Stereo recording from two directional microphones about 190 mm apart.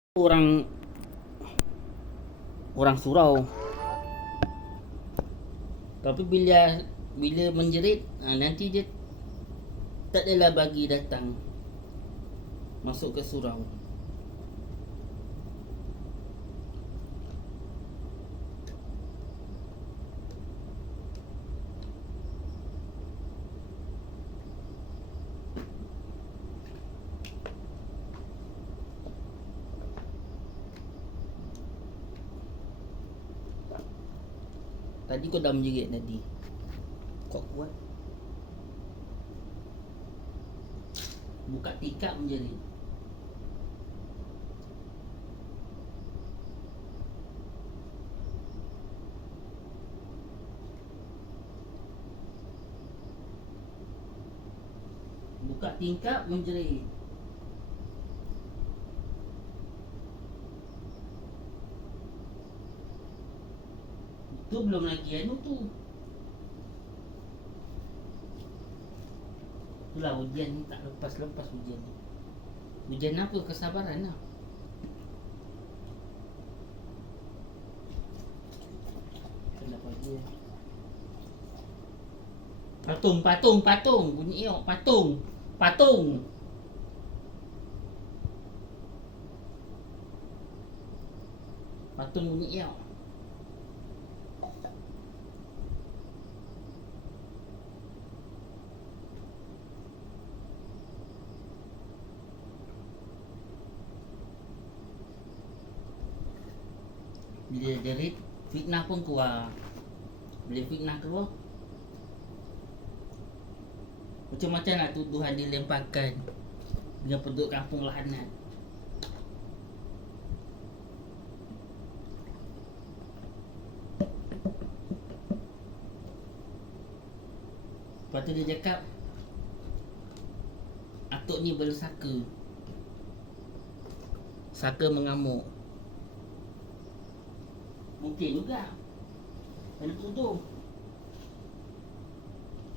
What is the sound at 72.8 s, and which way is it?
Speech, 55° left (ahead or behind).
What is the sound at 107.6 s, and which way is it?
A man's voice, 45° left (ahead or behind).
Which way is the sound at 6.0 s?
45° left (ahead or behind).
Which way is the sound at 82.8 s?
55° left (ahead or behind).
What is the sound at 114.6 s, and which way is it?
A man's voice, 55° left (ahead or behind).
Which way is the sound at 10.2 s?
50° left (ahead or behind).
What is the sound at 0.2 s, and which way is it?
A man's voice, 45° left (ahead or behind).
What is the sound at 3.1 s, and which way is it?
Speech, 20° left (ahead or behind).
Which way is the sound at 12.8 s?
50° left (ahead or behind).